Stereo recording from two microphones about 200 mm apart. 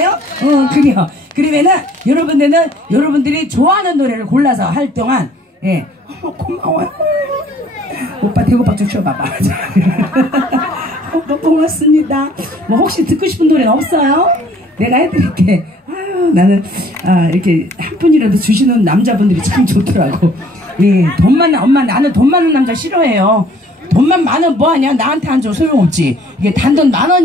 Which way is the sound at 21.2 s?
50° right (ahead or behind).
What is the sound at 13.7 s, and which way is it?
Speech, 50° right (ahead or behind).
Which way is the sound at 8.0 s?
50° right (ahead or behind).